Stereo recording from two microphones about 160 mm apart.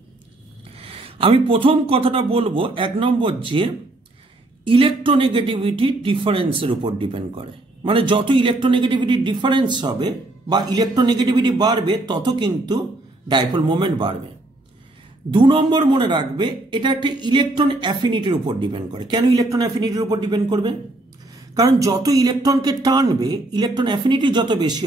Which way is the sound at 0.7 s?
35° right (ahead or behind).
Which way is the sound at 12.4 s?
25° right (ahead or behind).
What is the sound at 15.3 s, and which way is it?
A man's voice, 30° right (ahead or behind).